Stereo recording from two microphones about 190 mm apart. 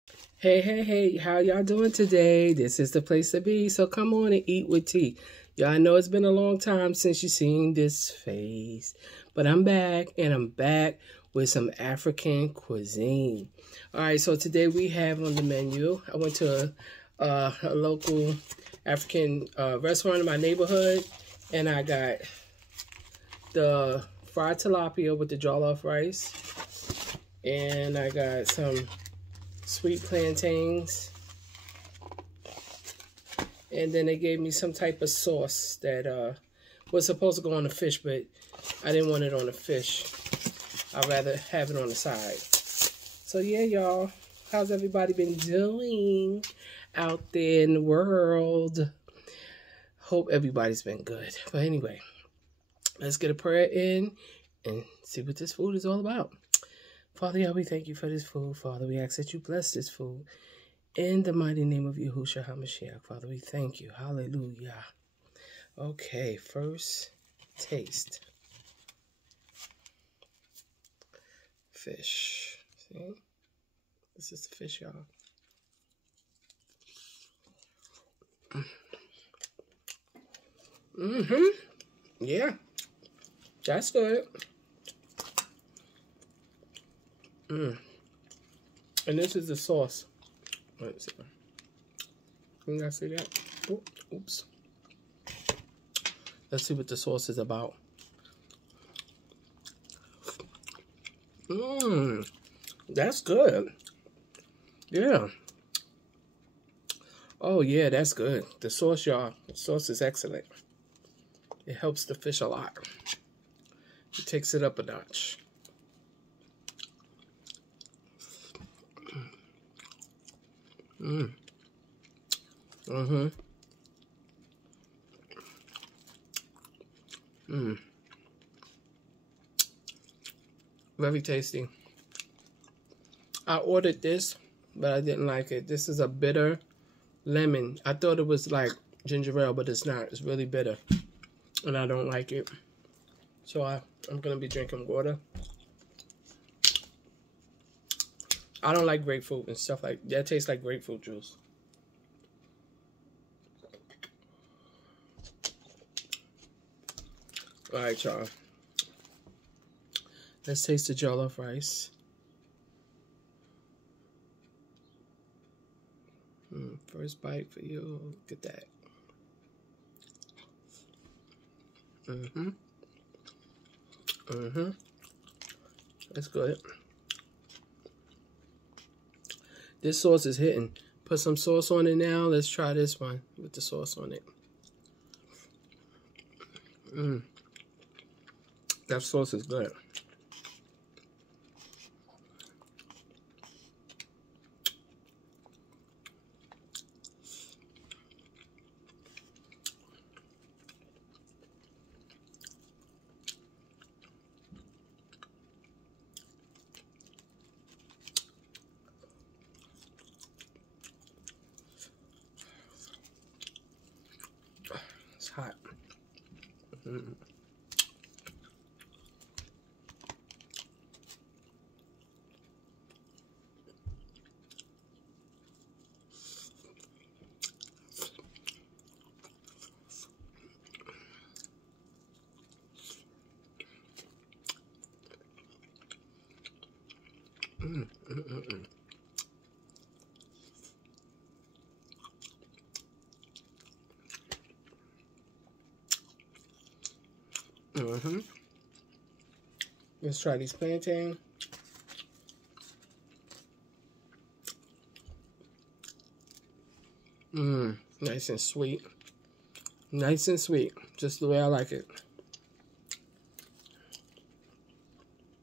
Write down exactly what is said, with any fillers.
Hey, hey, hey, how y'all doing today? This is the place to be, so come on and eat with T. Y'all know it's been a long time since you've seen this face, but I'm back, and I'm back with some African cuisine. All right, so today we have on the menu, I went to a, uh, a local African uh, restaurant in my neighborhood, and I got the fried tilapia with the jollof rice, and I got some sweet plantains, and then they gave me some type of sauce that uh, was supposed to go on the fish, but I didn't want it on the fish. I'd rather have it on the side. So yeah, y'all, how's everybody been doing out there in the world? Hope everybody's been good. But anyway, let's get a prayer in and see what this food is all about. Father, yeah, we thank you for this food. Father, we ask that you bless this food. In the mighty name of Yahushua HaMashiach, Father, we thank you. Hallelujah. Okay, first taste. Fish. See? This is the fish, y'all. Mm-hmm. Yeah. That's good. Mm. And this is the sauce. Let's see. Can you guys see that? Oh, oops. Let's see what the sauce is about. Mmm. That's good. Yeah. Oh, yeah, that's good. The sauce, y'all. The sauce is excellent. It helps the fish a lot. It takes it up a notch. Mm. Mm-hmm. Mm. Very tasty. I ordered this, but I didn't like it. This is a bitter lemon. I thought it was like ginger ale, but it's not. It's really bitter, and I don't like it. So I, I'm gonna be drinking water. I don't like grapefruit and stuff like that. Tastes like grapefruit juice. All right, y'all. Let's taste the jollof rice. Mm, first bite for you. Look at that. Mm-hmm. Mm-hmm. That's good. This sauce is hitting. Put some sauce on it now. Let's try this one with the sauce on it. Mmm. That sauce is good. It's hot. Mm. Mm, mm, mm, mm. Mm-hmm. Let's try these plantain. Mmm, nice and sweet. Nice and sweet, just the way I like it.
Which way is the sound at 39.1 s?
Centre (ahead or behind).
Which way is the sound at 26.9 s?
25° right (ahead or behind).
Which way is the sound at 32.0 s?
30° right (ahead or behind).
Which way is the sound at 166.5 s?
5° left (ahead or behind).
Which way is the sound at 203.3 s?
Centre (ahead or behind).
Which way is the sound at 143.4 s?
Centre (ahead or behind).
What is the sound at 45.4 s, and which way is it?
Speech, centre (ahead or behind).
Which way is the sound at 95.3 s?
40° right (ahead or behind).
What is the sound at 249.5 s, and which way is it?
Speech, centre (ahead or behind).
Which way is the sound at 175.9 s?
Centre (ahead or behind).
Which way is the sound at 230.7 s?
5° left (ahead or behind).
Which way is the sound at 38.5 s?
25° right (ahead or behind).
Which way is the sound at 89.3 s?
Centre (ahead or behind).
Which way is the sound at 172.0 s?
Centre (ahead or behind).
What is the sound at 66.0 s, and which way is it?
Speech, centre (ahead or behind).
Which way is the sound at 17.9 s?
25° right (ahead or behind).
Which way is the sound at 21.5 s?
Centre (ahead or behind).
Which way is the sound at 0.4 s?
Centre (ahead or behind).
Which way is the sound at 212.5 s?
Centre (ahead or behind).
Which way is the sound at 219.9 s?
40° right (ahead or behind).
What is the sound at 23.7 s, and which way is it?
Speech, 5° left (ahead or behind).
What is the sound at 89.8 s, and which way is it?
Chewing, centre (ahead or behind).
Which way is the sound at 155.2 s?
15° right (ahead or behind).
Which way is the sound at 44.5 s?
15° right (ahead or behind).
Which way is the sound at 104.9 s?
Centre (ahead or behind).